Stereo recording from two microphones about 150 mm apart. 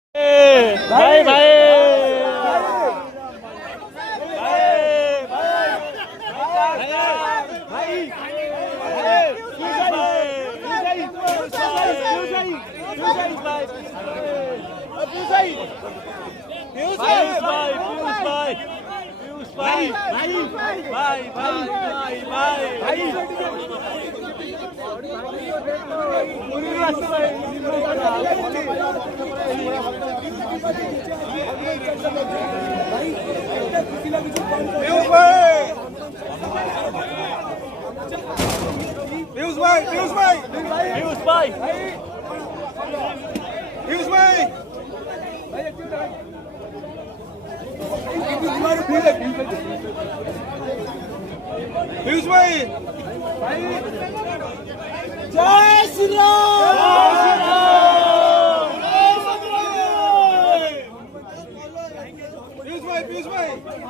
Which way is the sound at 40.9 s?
5° left (ahead or behind).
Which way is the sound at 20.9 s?
5° left (ahead or behind).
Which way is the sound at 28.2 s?
30° right (ahead or behind).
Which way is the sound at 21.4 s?
Centre (ahead or behind).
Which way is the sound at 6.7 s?
35° left (ahead or behind).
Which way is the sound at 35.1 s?
10° right (ahead or behind).